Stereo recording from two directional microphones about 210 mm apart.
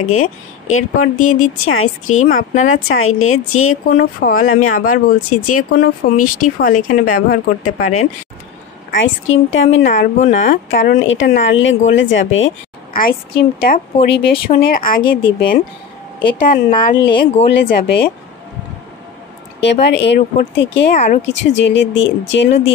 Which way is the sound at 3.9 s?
40° left (ahead or behind).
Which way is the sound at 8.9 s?
65° left (ahead or behind).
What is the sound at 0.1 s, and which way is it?
Speech, 85° left.